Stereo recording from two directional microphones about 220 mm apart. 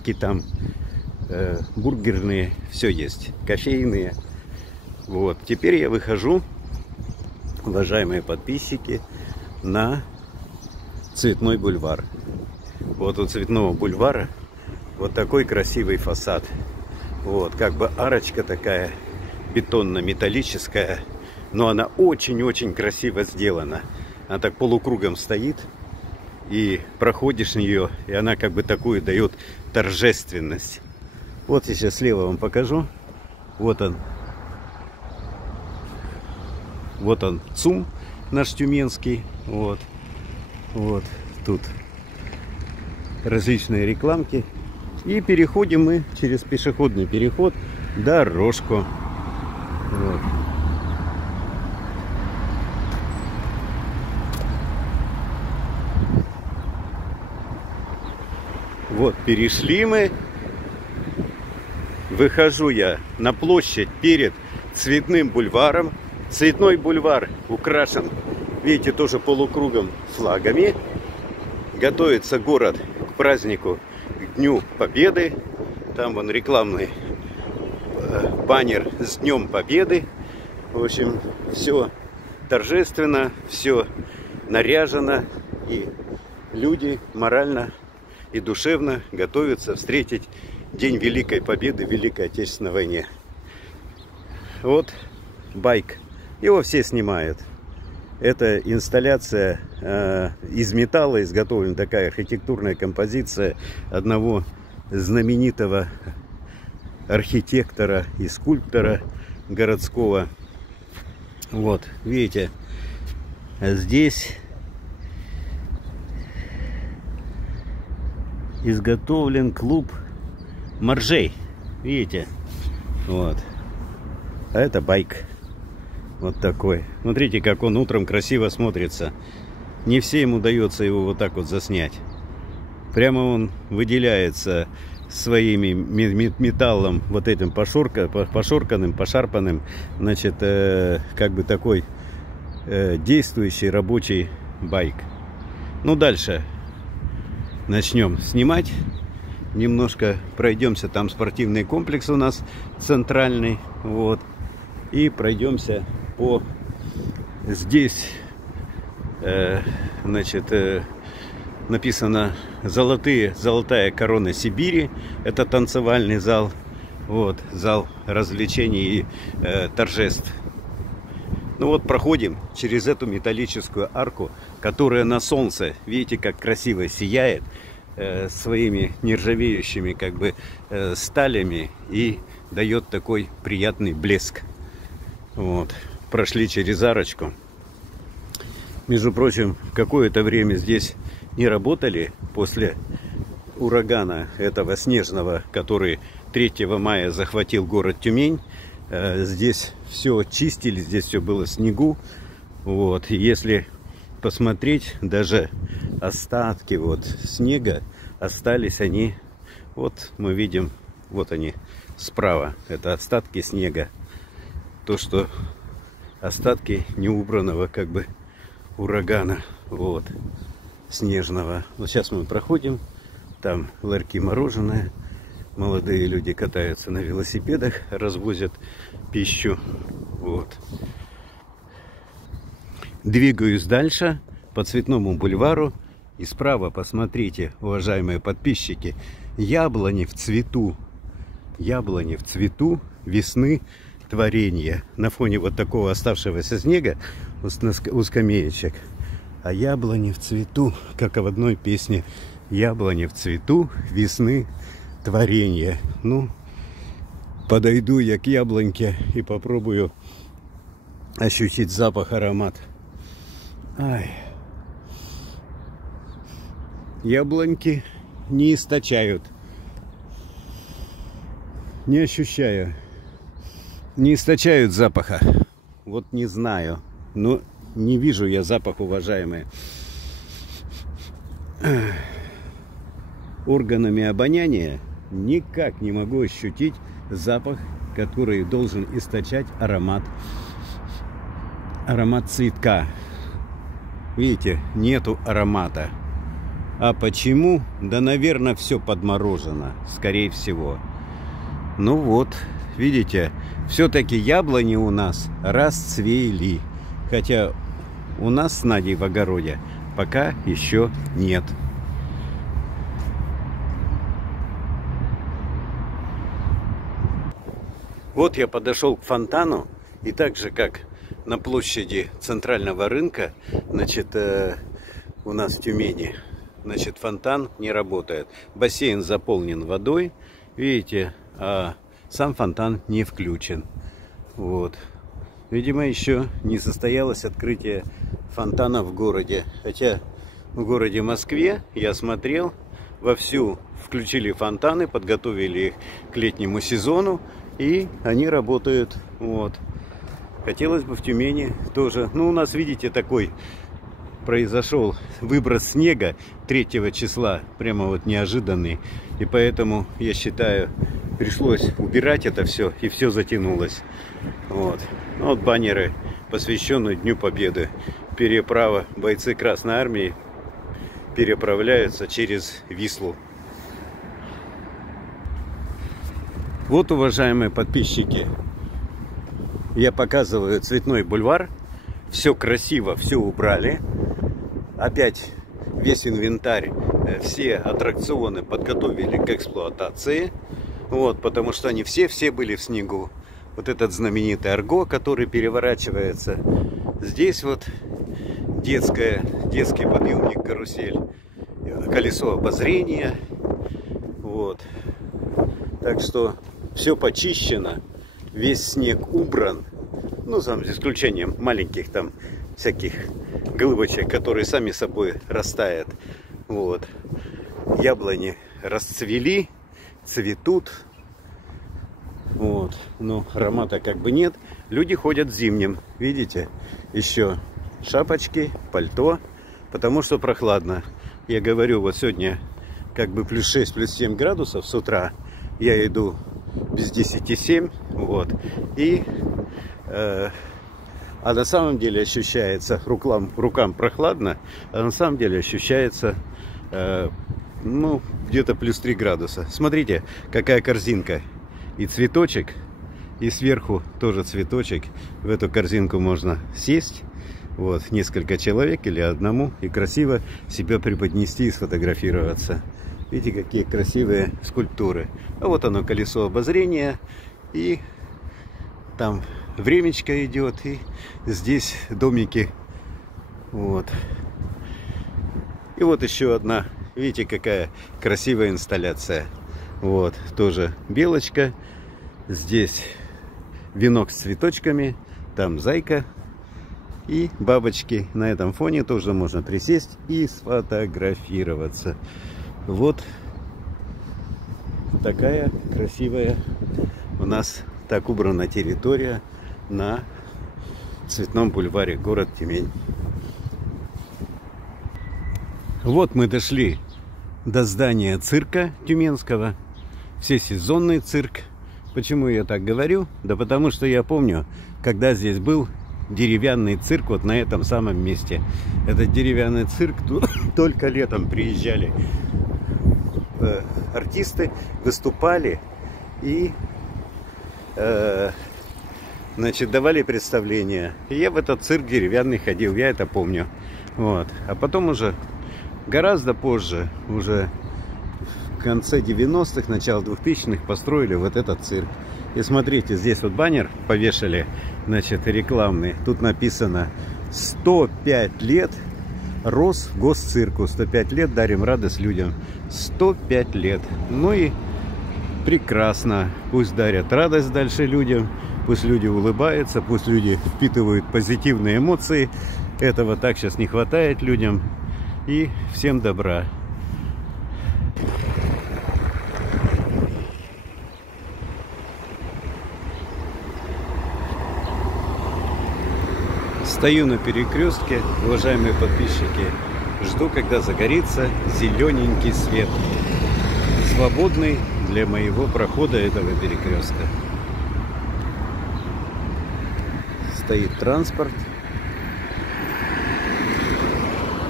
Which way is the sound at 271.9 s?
40° right (ahead or behind).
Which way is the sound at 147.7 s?
5° right (ahead or behind).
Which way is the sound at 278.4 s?
35° right (ahead or behind).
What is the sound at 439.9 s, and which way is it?
Speech, 10° right (ahead or behind).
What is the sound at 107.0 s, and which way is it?
Speech, 5° right (ahead or behind).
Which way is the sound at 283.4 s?
45° right (ahead or behind).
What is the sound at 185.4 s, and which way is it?
Speech, centre (ahead or behind).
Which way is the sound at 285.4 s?
40° right (ahead or behind).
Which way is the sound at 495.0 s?
25° right (ahead or behind).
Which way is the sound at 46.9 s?
25° right (ahead or behind).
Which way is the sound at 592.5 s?
45° left (ahead or behind).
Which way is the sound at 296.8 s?
35° right (ahead or behind).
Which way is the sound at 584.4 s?
Centre (ahead or behind).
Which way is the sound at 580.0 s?
Centre (ahead or behind).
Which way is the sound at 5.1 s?
5° right (ahead or behind).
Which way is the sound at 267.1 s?
55° right (ahead or behind).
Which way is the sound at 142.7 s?
10° right (ahead or behind).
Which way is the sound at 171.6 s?
5° right (ahead or behind).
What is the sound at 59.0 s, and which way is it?
Speech, 5° right (ahead or behind).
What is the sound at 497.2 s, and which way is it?
Speech, centre (ahead or behind).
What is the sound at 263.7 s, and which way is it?
Speech, 40° right (ahead or behind).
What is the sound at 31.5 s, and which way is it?
Speech, 15° right (ahead or behind).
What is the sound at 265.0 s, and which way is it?
Owl, 25° right (ahead or behind).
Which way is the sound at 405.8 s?
15° right (ahead or behind).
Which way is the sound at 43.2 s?
Centre (ahead or behind).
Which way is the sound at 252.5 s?
10° right (ahead or behind).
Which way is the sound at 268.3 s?
20° right (ahead or behind).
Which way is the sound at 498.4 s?
15° right (ahead or behind).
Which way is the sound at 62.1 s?
10° right (ahead or behind).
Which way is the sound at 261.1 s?
10° right (ahead or behind).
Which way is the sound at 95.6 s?
10° right (ahead or behind).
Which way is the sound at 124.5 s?
15° right (ahead or behind).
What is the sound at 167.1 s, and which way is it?
Speech, 5° right (ahead or behind).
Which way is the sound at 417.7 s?
10° right (ahead or behind).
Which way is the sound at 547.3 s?
10° right (ahead or behind).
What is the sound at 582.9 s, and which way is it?
Vehicle, 40° left (ahead or behind).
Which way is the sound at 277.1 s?
30° right (ahead or behind).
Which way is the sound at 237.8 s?
Centre (ahead or behind).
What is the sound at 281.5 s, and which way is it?
Gasp, 55° right (ahead or behind).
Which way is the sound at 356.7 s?
5° right (ahead or behind).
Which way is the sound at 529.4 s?
Centre (ahead or behind).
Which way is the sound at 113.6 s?
5° left (ahead or behind).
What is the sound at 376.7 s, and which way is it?
Speech, centre (ahead or behind).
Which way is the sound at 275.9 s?
25° right (ahead or behind).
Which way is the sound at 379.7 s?
15° right (ahead or behind).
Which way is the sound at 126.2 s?
10° right (ahead or behind).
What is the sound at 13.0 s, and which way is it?
Speech, 5° right (ahead or behind).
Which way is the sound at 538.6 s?
20° right (ahead or behind).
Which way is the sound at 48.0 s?
10° right (ahead or behind).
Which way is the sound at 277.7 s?
20° right (ahead or behind).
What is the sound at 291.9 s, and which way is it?
Speech, 50° right (ahead or behind).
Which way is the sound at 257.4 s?
30° right (ahead or behind).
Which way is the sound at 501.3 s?
5° right (ahead or behind).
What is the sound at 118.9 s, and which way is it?
Speech, 10° left (ahead or behind).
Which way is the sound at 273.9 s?
35° right (ahead or behind).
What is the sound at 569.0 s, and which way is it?
Boat, 50° left (ahead or behind).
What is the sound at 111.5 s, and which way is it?
Speech, 5° right (ahead or behind).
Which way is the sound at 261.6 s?
20° right (ahead or behind).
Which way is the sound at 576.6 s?
Centre (ahead or behind).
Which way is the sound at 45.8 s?
15° left (ahead or behind).